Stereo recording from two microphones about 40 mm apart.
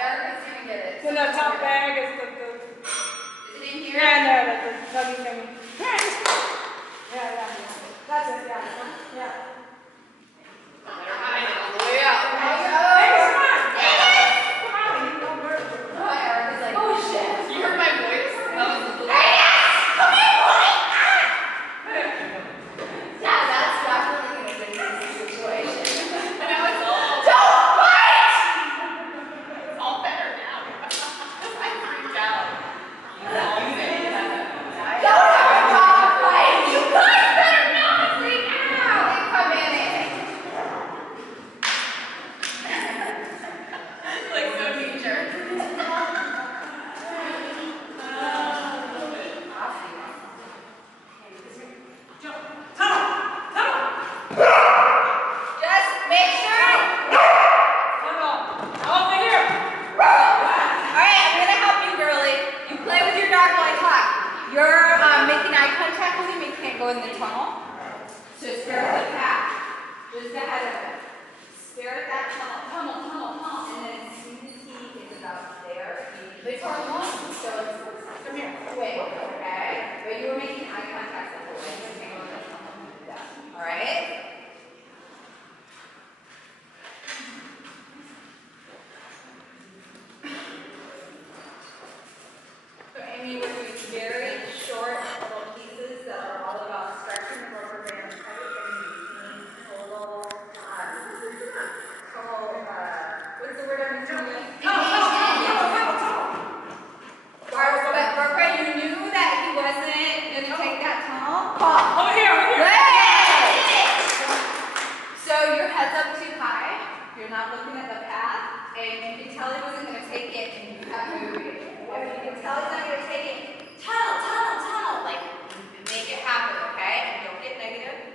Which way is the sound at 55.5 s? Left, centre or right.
Right.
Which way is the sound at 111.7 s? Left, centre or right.
Centre.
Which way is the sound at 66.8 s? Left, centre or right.
Centre.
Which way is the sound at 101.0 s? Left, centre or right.
Centre.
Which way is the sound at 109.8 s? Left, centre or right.
Right.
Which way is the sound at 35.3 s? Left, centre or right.
Centre.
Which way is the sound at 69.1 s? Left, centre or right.
Centre.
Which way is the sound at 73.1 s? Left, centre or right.
Centre.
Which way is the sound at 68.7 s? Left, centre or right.
Centre.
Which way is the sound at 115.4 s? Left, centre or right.
Centre.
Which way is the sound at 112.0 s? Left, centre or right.
Centre.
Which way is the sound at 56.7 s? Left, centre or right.
Centre.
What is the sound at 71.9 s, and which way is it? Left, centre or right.
A woman's voice, centre.